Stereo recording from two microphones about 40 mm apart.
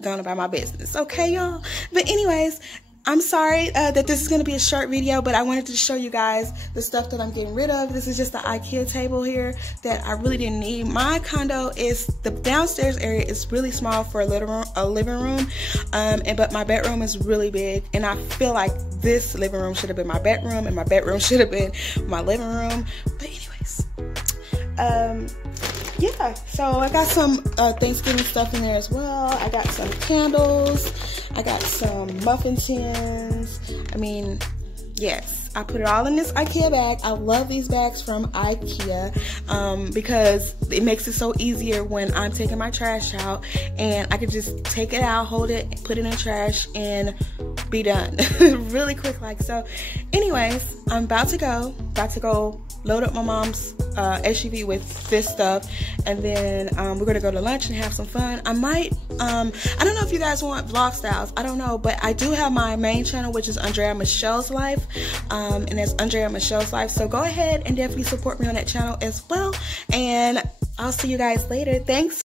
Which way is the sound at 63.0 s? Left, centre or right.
Right.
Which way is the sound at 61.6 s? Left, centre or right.
Centre.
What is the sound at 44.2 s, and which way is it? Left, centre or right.
Speech, right.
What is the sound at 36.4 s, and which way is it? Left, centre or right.
Speech, left.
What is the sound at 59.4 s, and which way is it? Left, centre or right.
Music, centre.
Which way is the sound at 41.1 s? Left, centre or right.
Right.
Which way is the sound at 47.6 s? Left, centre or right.
Right.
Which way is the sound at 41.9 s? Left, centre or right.
Right.